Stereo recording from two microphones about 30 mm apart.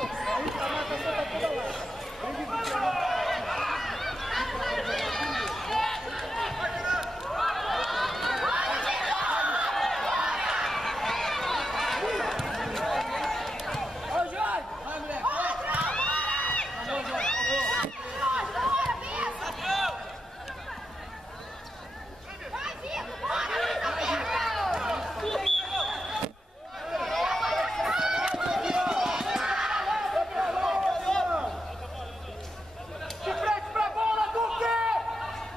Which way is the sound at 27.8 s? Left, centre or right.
Centre.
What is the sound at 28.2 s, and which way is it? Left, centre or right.
Run, right.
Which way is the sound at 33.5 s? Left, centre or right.
Right.